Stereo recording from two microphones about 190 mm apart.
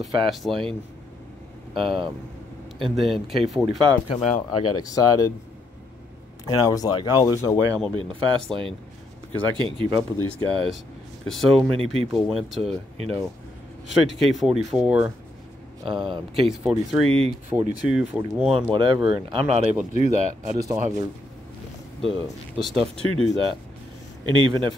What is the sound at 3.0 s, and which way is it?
Speech, centre (ahead or behind).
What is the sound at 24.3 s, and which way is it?
Speech, 25° right (ahead or behind).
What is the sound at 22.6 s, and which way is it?
Speech, centre (ahead or behind).